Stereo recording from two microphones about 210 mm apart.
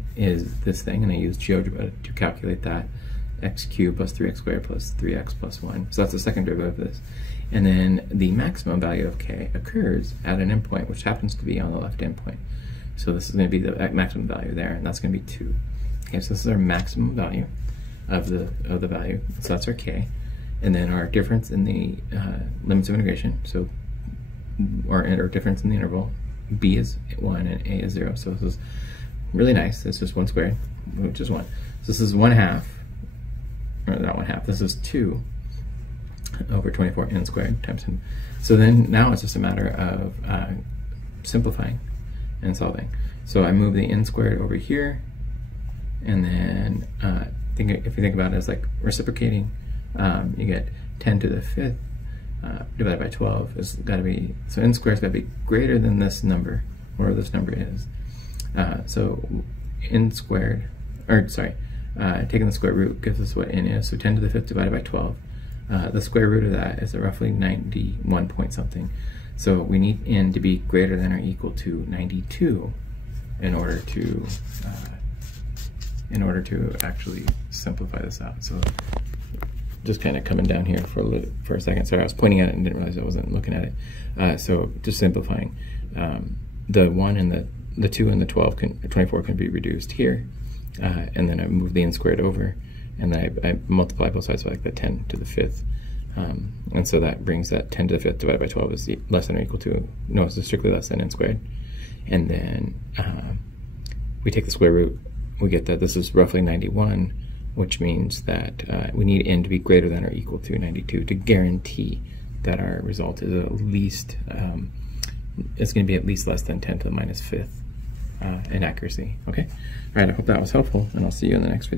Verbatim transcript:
is this thing, and I use GeoGebra to calculate that, x cubed plus three x squared plus three x plus one. So that's the second derivative of this. And then the maximum value of k occurs at an endpoint, which happens to be on the left endpoint. So this is going to be the maximum value there, and that's going to be two. Okay, so this is our maximum value of the of the value. So that's our k. And then our difference in the uh, limits of integration, so or, or difference in the interval, b is one and a is zero. So this is really nice. This is one squared, which is one. So this is one half, or not one half, this is two over twenty-four n squared times n. So then now it's just a matter of uh, simplifying and solving. So I move the n squared over here, and then uh, think if you think about it as like reciprocating, um, you get ten to the fifth uh, divided by twelve is got to be, so n squared's got to be greater than this number, whatever this number is. Uh, so n squared, or sorry, uh, taking the square root gives us what n is, so ten to the fifth divided by twelve. Uh, the square root of that is roughly ninety-one point something. So we need n to be greater than or equal to ninety-two in order to uh, in order to actually simplify this out. So just kind of coming down here for a little, for a second. Sorry, I was pointing at it and didn't realize I wasn't looking at it. Uh, so just simplifying, um, the one and the the two and the twelve can twenty-four can be reduced here, uh, and then I move the n squared over, and then I, I multiply both sides by like the ten to the fifth, um, and so that brings that ten to the fifth divided by twelve is less than or equal to, no, it's strictly less than n squared, and then uh, we take the square root, we get that this is roughly ninety-one, which means that uh, we need n to be greater than or equal to ninety-two to guarantee that our result is at least, um, it's going to be at least less than ten to the minus fifth uh, in accuracy. Okay? All right, I hope that was helpful, and I'll see you in the next video.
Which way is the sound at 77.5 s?
50° left (ahead or behind).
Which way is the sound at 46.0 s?
50° left (ahead or behind).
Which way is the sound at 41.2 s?
50° left (ahead or behind).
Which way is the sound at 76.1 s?
50° left (ahead or behind).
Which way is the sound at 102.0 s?
45° left (ahead or behind).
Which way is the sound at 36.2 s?
50° left (ahead or behind).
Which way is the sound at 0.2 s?
50° left (ahead or behind).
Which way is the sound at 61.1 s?
50° left (ahead or behind).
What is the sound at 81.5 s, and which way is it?
Speech, 40° left (ahead or behind).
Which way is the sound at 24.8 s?
50° left (ahead or behind).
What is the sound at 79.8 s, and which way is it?
Speech, 35° left (ahead or behind).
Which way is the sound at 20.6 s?
50° left (ahead or behind).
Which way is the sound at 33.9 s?
50° left (ahead or behind).